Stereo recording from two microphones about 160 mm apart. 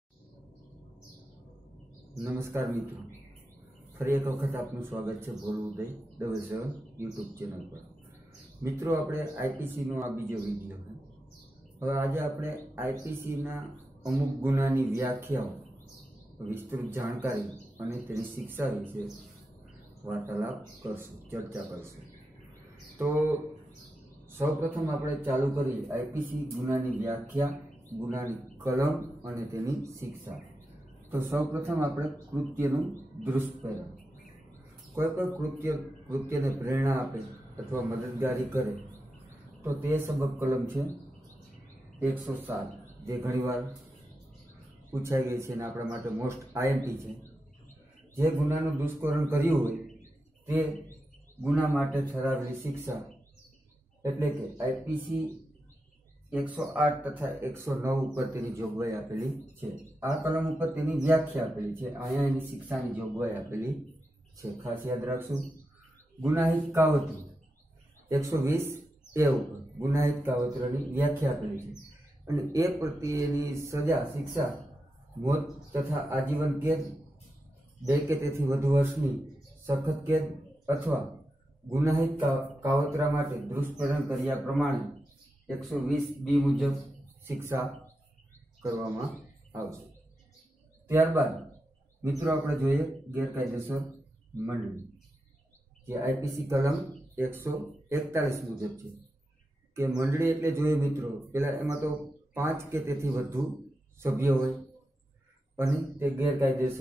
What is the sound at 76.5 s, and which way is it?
Speech, 10° right (ahead or behind).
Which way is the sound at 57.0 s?
10° right (ahead or behind).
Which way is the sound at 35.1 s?
15° right (ahead or behind).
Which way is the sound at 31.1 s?
15° right (ahead or behind).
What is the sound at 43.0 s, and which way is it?
Speech, 20° right (ahead or behind).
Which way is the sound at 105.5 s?
15° right (ahead or behind).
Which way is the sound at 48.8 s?
15° right (ahead or behind).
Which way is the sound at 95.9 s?
15° right (ahead or behind).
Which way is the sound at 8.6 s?
15° right (ahead or behind).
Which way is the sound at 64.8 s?
15° right (ahead or behind).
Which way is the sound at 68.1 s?
20° right (ahead or behind).